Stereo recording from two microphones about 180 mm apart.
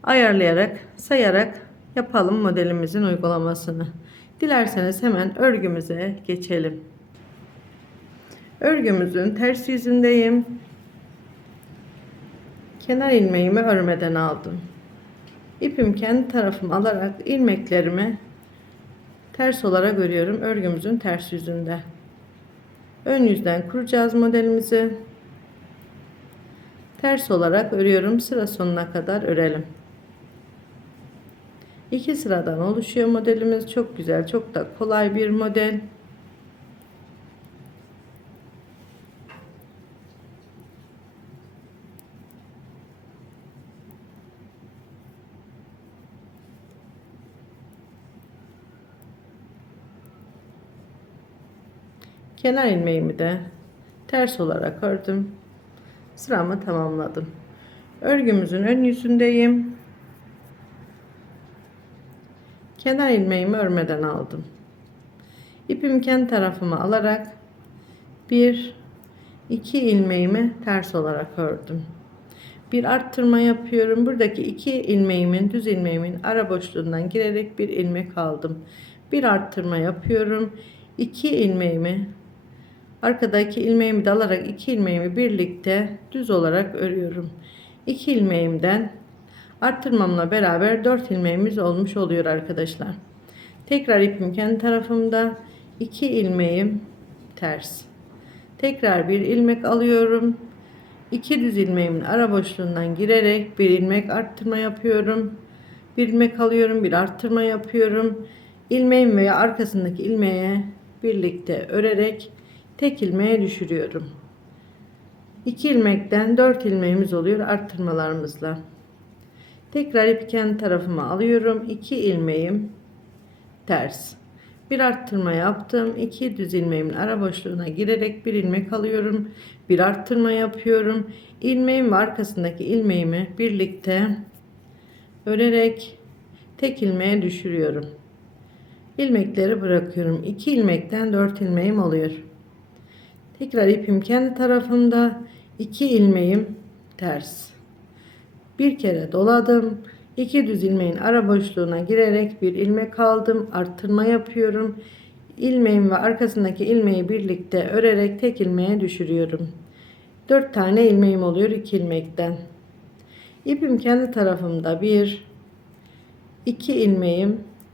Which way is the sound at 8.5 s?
20° left (ahead or behind).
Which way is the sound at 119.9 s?
25° left (ahead or behind).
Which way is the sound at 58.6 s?
5° left (ahead or behind).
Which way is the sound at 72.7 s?
25° left (ahead or behind).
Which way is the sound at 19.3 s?
25° left (ahead or behind).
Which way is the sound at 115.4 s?
20° left (ahead or behind).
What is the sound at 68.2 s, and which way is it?
A woman's voice, 25° left (ahead or behind).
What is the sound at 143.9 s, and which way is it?
Speech, 25° left (ahead or behind).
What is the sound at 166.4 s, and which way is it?
Speech, 25° left (ahead or behind).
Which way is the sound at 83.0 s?
25° left (ahead or behind).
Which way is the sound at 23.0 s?
25° left (ahead or behind).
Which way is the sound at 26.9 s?
25° left (ahead or behind).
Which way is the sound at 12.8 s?
20° left (ahead or behind).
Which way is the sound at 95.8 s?
25° left (ahead or behind).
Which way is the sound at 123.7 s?
25° left (ahead or behind).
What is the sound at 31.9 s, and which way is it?
A woman's voice, 25° left (ahead or behind).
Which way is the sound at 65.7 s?
25° left (ahead or behind).